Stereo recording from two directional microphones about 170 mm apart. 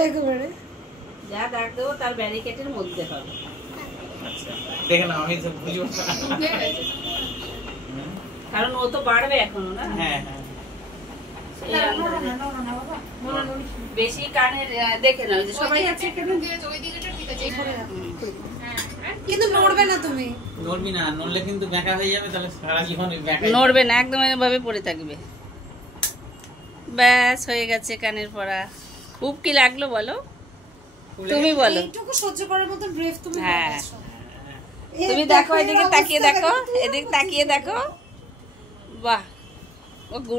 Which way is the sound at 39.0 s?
Centre (ahead or behind).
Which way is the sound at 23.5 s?
5° left (ahead or behind).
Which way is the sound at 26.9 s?
Centre (ahead or behind).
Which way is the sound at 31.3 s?
5° right (ahead or behind).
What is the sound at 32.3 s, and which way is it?
A woman's voice, 50° right (ahead or behind).